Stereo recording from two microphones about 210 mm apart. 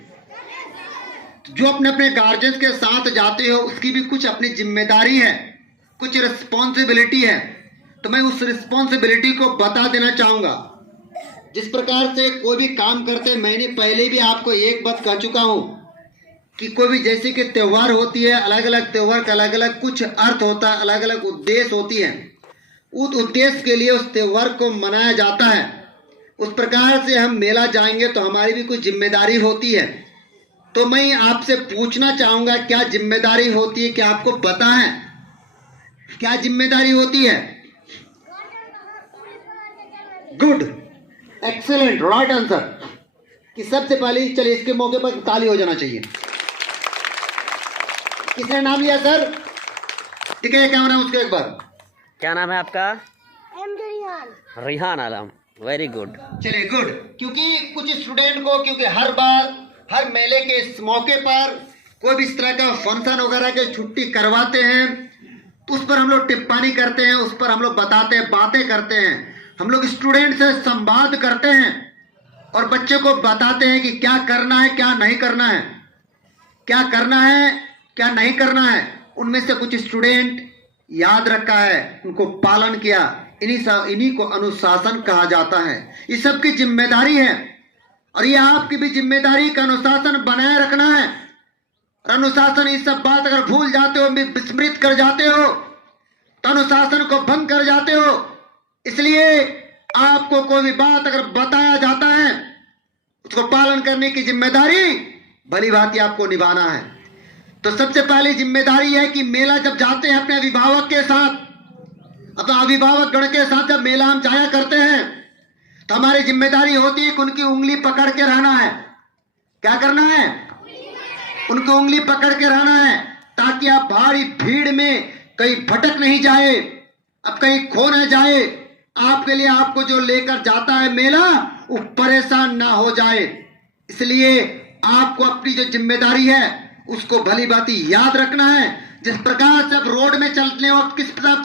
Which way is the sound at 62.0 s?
50° right (ahead or behind).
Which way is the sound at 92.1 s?
55° right (ahead or behind).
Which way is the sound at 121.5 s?
55° right (ahead or behind).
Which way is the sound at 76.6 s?
55° right (ahead or behind).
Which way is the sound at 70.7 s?
55° right (ahead or behind).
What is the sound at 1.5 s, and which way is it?
A man's voice, 55° right (ahead or behind).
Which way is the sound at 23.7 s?
55° right (ahead or behind).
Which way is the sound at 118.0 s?
55° right (ahead or behind).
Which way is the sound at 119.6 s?
55° right (ahead or behind).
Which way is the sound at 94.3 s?
55° right (ahead or behind).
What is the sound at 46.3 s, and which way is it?
Applause, 50° left (ahead or behind).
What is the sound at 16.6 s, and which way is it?
A man's voice, 55° right (ahead or behind).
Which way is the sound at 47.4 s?
10° right (ahead or behind).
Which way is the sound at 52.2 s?
15° left (ahead or behind).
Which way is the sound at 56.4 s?
50° right (ahead or behind).